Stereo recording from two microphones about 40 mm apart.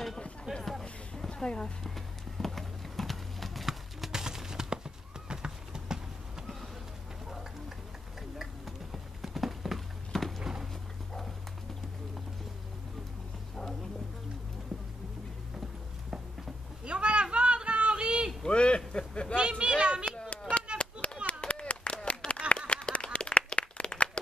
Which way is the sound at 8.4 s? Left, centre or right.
Centre.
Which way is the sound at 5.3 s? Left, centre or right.
Centre.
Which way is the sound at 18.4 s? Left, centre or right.
Left.